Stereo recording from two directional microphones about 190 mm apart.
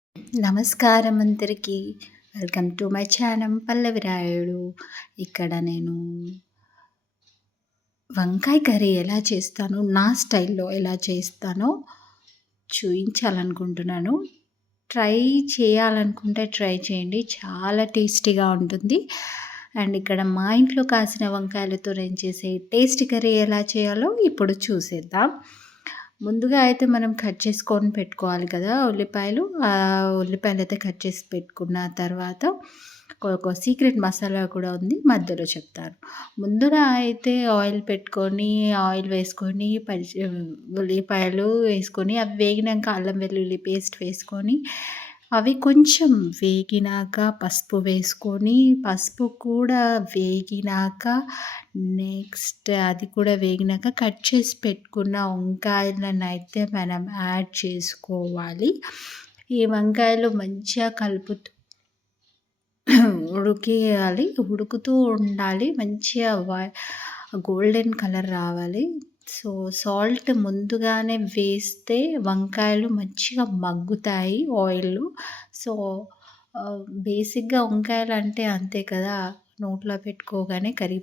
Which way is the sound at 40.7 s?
5° left (ahead or behind).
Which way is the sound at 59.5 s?
5° left (ahead or behind).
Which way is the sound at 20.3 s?
10° left (ahead or behind).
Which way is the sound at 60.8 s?
5° left (ahead or behind).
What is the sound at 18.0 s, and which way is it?
A woman's voice, 30° left (ahead or behind).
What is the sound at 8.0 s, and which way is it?
A woman's voice, 15° left (ahead or behind).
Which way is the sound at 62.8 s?
10° left (ahead or behind).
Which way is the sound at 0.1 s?
15° left (ahead or behind).